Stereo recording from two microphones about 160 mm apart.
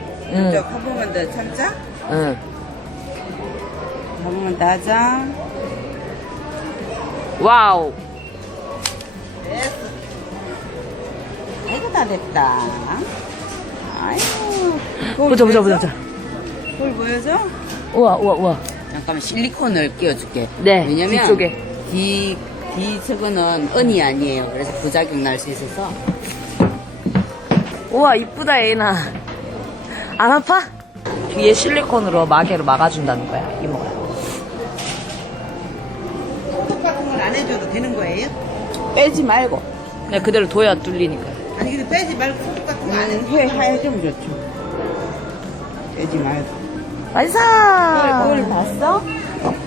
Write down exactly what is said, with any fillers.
응. 이쪽 한 번만 더 참자. 응. 한 번만 나자. 와우. 됐어. 아이고 다 됐다. 아이고. 보자 보자 보자 보자. 볼 보여줘? 우와 우와 우와. 잠깐만 실리콘을 끼워줄게. 네. 왜냐면 뒤쪽에. 뒤, 뒤 저거는 은이 아니에요. 그래서 부작용 날 수 있어서. 우와 이쁘다 에이나. 안 아파? 뒤에 실리콘으로 마개로 막아준다는 거야 이모가. 톡 같은 건 안 해줘도 되는 거예요? 빼지 말고 그냥 그대로 둬야 뚫리니까. 아니 근데 빼지 말고 톡 같은 거 안 해주면 좋죠. 빼지 말고. 완성! 그걸 봤어?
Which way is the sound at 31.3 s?
5° right (ahead or behind).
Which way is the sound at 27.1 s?
Centre (ahead or behind).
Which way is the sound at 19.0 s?
75° left (ahead or behind).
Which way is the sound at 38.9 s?
30° right (ahead or behind).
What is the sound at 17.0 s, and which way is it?
Speech, 75° left (ahead or behind).